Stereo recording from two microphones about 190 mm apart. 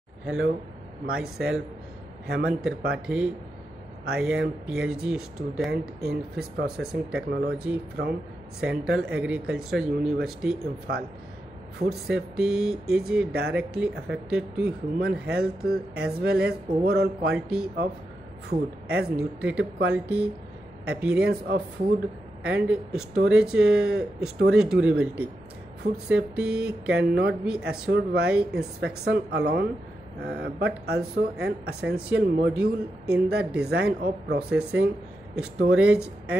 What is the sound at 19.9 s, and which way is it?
Speech, 5° right (ahead or behind).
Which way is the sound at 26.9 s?
60° right (ahead or behind).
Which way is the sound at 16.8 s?
55° right (ahead or behind).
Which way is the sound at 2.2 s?
55° right (ahead or behind).